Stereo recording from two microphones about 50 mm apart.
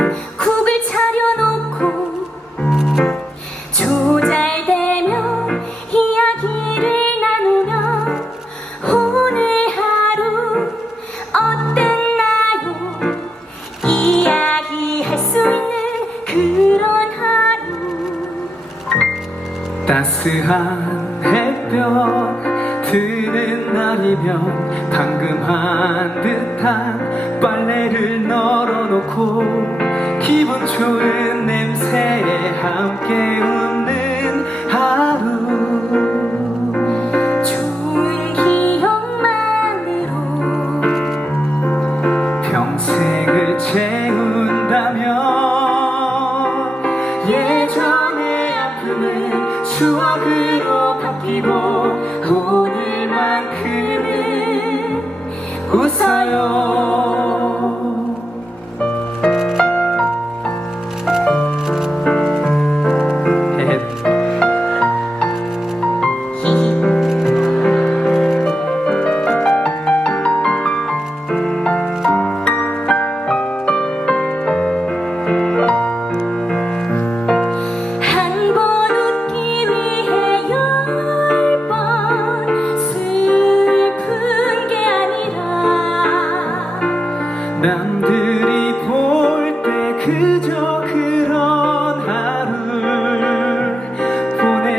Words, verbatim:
국을 차려놓고 조잘대며 이야기를 나누며 오늘 하루 어땠나요? 이야기할 수 있는 그런 하루. 따스한 햇볕 드는 날이면 방금 한 듯한 빨래를 널어놓고 기분 좋은 냄새에 함께 웃는 하루. 좋은 기억만으로 평생을 채운다면 예전의 아픔은 추억으로 바뀌고 오늘만큼은 웃어요. 남들이 볼 때 그저 그런 하루를 보내.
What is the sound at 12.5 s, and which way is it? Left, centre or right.
Music, centre.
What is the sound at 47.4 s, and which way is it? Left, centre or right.
Music, centre.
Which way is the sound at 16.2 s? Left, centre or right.
Centre.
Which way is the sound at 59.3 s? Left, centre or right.
Centre.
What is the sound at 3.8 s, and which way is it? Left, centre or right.
Music, left.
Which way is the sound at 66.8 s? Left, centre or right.
Centre.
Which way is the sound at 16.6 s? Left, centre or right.
Left.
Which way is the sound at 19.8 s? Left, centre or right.
Centre.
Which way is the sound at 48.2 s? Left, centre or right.
Left.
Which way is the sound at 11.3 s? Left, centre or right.
Centre.